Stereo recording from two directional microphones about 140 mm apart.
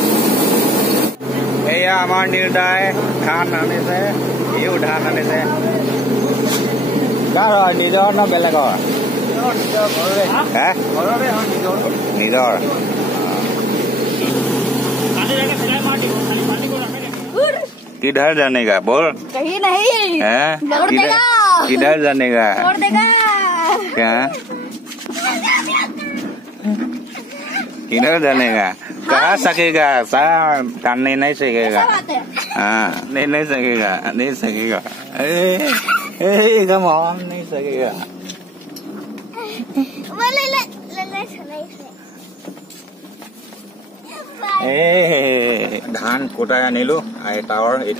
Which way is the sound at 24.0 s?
25° left (ahead or behind).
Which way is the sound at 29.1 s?
10° right (ahead or behind).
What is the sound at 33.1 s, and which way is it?
Speech, 15° right (ahead or behind).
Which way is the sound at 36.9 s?
35° right (ahead or behind).